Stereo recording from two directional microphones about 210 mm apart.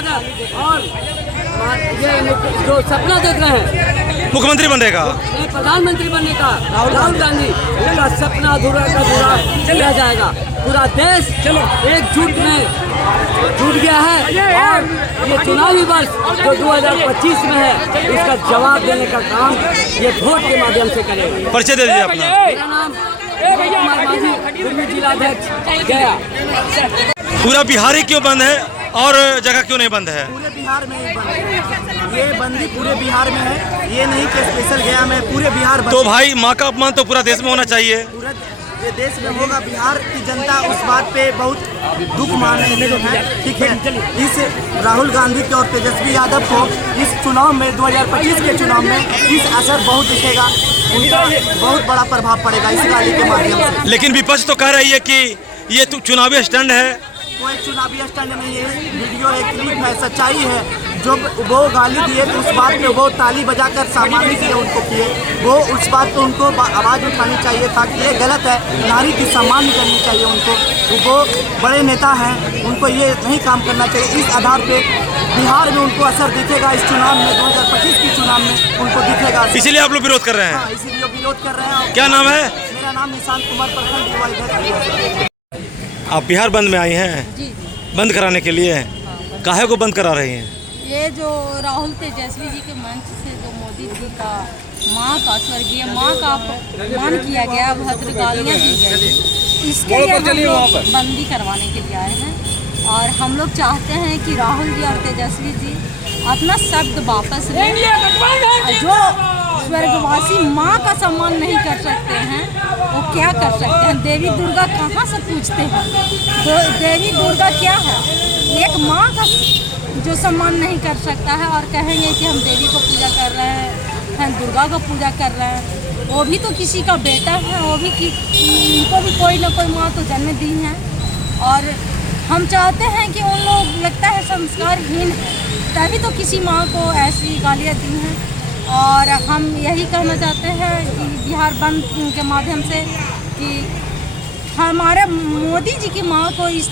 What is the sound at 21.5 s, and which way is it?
A man's voice, 5° right (ahead or behind).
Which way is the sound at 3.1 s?
25° right (ahead or behind).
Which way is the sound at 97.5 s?
30° right (ahead or behind).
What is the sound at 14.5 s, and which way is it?
Speech, 10° right (ahead or behind).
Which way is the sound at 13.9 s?
20° right (ahead or behind).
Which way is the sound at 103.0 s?
25° right (ahead or behind).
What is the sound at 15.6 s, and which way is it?
A man's voice, 25° right (ahead or behind).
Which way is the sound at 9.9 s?
30° right (ahead or behind).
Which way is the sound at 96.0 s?
25° right (ahead or behind).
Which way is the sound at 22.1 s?
30° right (ahead or behind).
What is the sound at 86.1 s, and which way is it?
A man's voice, centre (ahead or behind).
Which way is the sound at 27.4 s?
Centre (ahead or behind).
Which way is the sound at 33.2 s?
30° right (ahead or behind).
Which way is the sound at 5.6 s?
25° right (ahead or behind).